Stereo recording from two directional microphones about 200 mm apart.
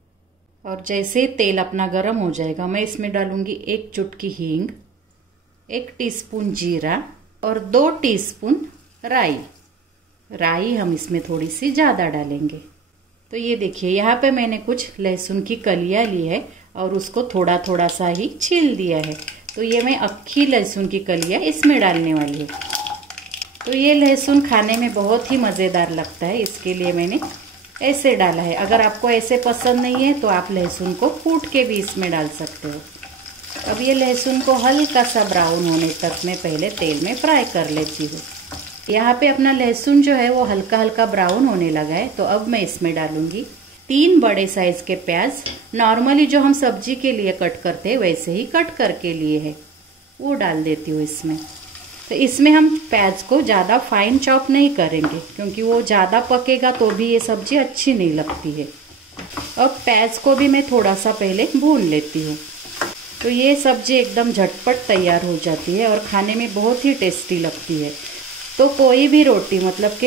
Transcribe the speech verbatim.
और जैसे तेल अपना गर्म हो जाएगा मैं इसमें डालूंगी एक चुटकी हींग, एक टीस्पून जीरा और दो टीस्पून राई। राई हम इसमें थोड़ी सी ज़्यादा डालेंगे। तो ये देखिए यहाँ पे मैंने कुछ लहसुन की कलियाँ ली है और उसको थोड़ा थोड़ा सा ही छील दिया है। तो ये मैं अक्खी लहसुन की कलियाँ इसमें डालने वाली है। तो ये लहसुन खाने में बहुत ही मज़ेदार लगता है, इसके लिए मैंने ऐसे डाला है। अगर आपको ऐसे पसंद नहीं है तो आप लहसुन को कूट के भी इसमें डाल सकते हो। अब ये लहसुन को हल्का सा ब्राउन होने तक मैं पहले तेल में फ्राई कर लेती हूँ। यहाँ पे अपना लहसुन जो है वो हल्का हल्का ब्राउन होने लगा है। तो अब मैं इसमें डालूंगी तीन बड़े साइज के प्याज। नॉर्मली जो हम सब्जी के लिए कट करते हैं वैसे ही कट करके लिए है, वो डाल देती हूँ इसमें। तो इसमें हम प्याज को ज़्यादा फाइन चॉप नहीं करेंगे क्योंकि वो ज़्यादा पकेगा तो भी ये सब्जी अच्छी नहीं लगती है। अब प्याज को भी मैं थोड़ा सा पहले भून लेती हूँ। तो ये सब्जी एकदम झटपट तैयार हो जाती है और खाने में बहुत ही टेस्टी लगती है। तो कोई भी रोटी मतलब कि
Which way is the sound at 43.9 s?
35° right (ahead or behind).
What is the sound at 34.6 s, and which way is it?
Speech, 45° right (ahead or behind).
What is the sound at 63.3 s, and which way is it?
Frying, 50° right (ahead or behind).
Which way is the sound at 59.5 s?
45° right (ahead or behind).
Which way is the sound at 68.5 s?
45° right (ahead or behind).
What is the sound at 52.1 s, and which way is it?
Frying, 45° right (ahead or behind).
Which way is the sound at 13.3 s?
35° right (ahead or behind).